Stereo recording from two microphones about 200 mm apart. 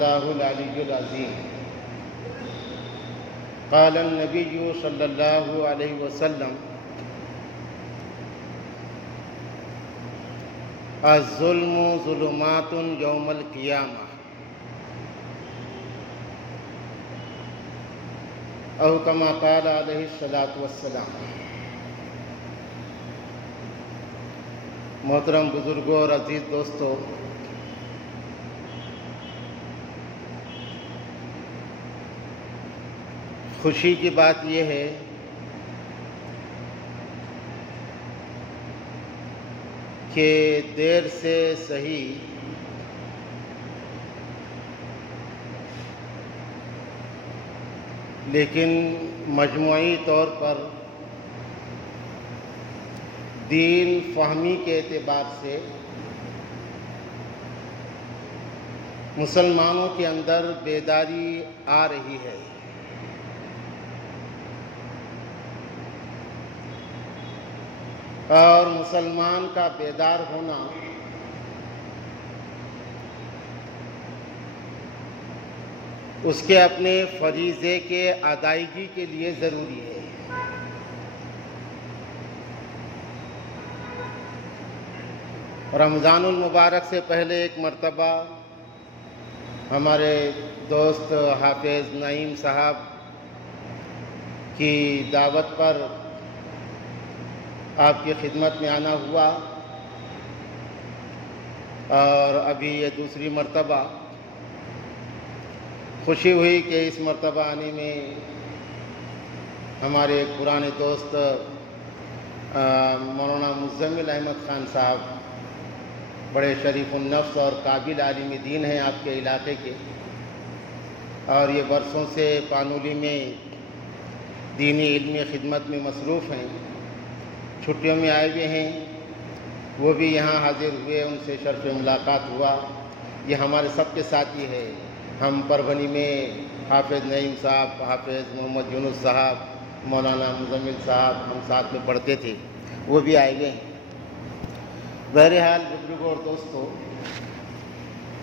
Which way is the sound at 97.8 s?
45° left (ahead or behind).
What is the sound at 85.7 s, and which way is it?
A man's voice, 50° left (ahead or behind).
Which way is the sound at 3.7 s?
45° left (ahead or behind).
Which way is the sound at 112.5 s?
50° left (ahead or behind).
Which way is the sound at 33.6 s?
50° left (ahead or behind).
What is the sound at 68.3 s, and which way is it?
A man's voice, 50° left (ahead or behind).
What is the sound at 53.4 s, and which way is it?
A man's voice, 50° left (ahead or behind).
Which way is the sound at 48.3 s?
50° left (ahead or behind).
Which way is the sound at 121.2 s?
45° left (ahead or behind).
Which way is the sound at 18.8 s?
50° left (ahead or behind).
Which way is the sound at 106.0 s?
50° left (ahead or behind).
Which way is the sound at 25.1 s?
50° left (ahead or behind).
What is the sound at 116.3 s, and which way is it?
A man's voice, 50° left (ahead or behind).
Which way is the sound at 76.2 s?
50° left (ahead or behind).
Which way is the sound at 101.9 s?
50° left (ahead or behind).